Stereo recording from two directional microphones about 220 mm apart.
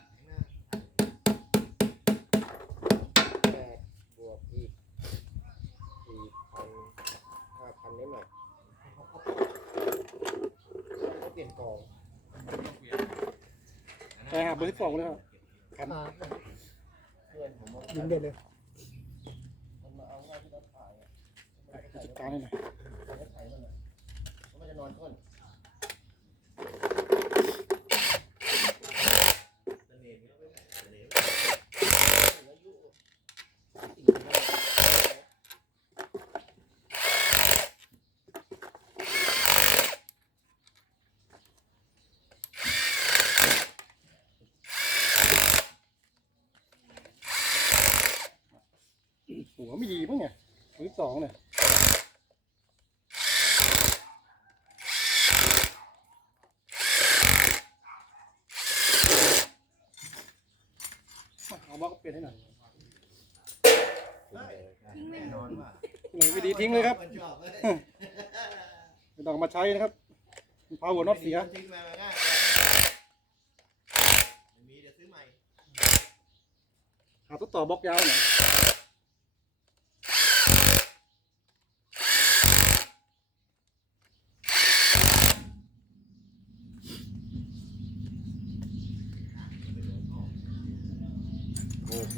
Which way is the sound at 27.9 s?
5° left (ahead or behind).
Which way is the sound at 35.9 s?
15° right (ahead or behind).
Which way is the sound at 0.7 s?
Centre (ahead or behind).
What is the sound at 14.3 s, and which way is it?
Speech, 5° left (ahead or behind).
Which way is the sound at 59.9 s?
30° left (ahead or behind).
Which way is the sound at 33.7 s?
15° right (ahead or behind).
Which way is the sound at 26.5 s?
10° right (ahead or behind).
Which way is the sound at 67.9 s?
20° right (ahead or behind).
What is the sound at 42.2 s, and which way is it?
Drill, centre (ahead or behind).